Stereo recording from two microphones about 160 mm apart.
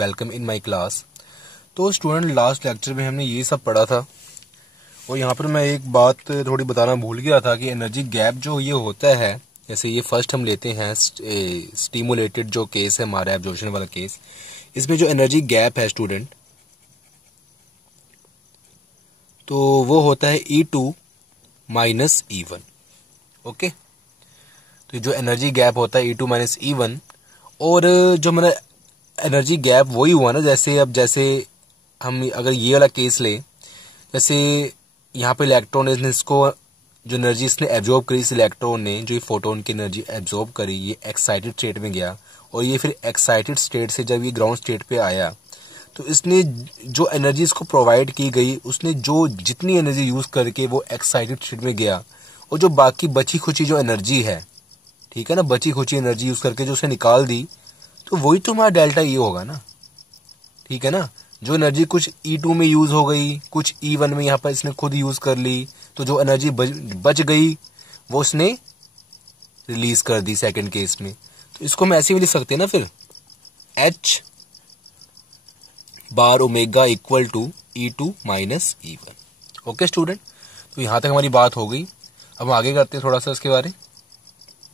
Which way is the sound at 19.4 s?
50° left (ahead or behind).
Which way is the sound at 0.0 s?
25° left (ahead or behind).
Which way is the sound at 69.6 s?
20° left (ahead or behind).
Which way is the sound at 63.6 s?
25° left (ahead or behind).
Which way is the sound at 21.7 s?
40° left (ahead or behind).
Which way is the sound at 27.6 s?
35° left (ahead or behind).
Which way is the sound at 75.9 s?
45° left (ahead or behind).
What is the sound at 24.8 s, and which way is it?
Speech, 15° left (ahead or behind).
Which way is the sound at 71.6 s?
30° left (ahead or behind).